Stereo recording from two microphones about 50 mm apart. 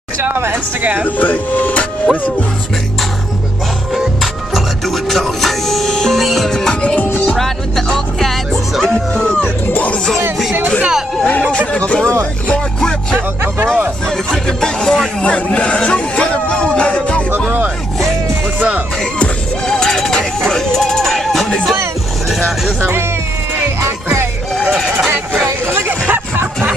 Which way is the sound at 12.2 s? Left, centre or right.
Left.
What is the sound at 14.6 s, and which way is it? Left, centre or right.
Music, centre.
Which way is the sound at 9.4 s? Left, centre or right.
Left.